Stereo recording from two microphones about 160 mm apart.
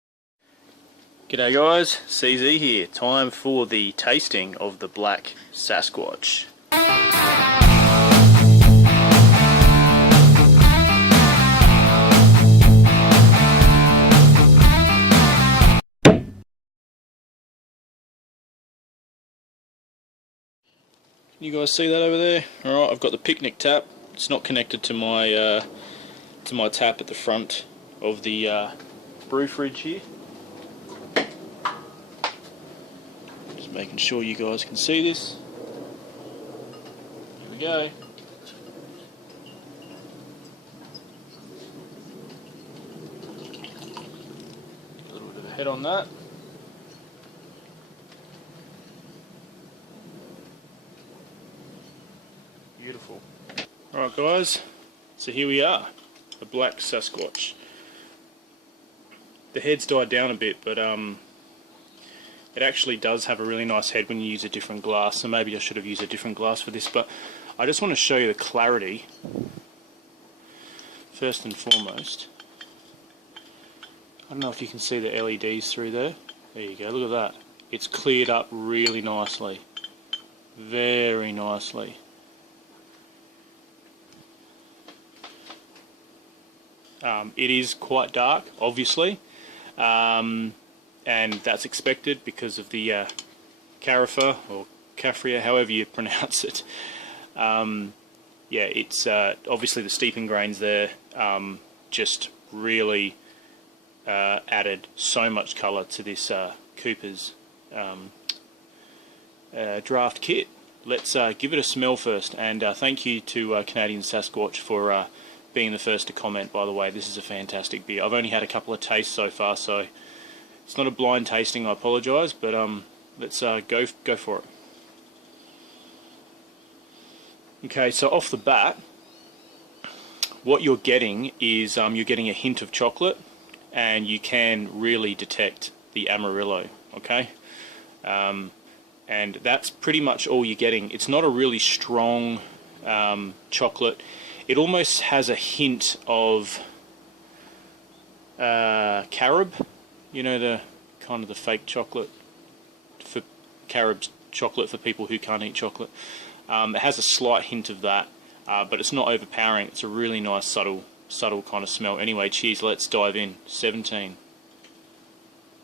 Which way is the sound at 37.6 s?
30° left (ahead or behind).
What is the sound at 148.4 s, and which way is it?
Speech, 55° right (ahead or behind).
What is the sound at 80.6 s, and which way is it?
Speech, 40° right (ahead or behind).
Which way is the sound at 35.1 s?
30° left (ahead or behind).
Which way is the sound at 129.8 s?
45° right (ahead or behind).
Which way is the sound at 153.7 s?
45° right (ahead or behind).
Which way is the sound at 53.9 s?
55° right (ahead or behind).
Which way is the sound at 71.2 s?
50° right (ahead or behind).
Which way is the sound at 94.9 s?
55° right (ahead or behind).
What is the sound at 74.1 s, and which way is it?
Speech, 40° right (ahead or behind).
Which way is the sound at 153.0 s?
45° right (ahead or behind).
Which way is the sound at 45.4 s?
30° left (ahead or behind).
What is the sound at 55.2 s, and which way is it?
Speech, 45° right (ahead or behind).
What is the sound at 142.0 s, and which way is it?
Speech, 45° right (ahead or behind).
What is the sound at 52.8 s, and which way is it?
Speech, 20° left (ahead or behind).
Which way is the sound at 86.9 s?
50° right (ahead or behind).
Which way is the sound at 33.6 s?
50° left (ahead or behind).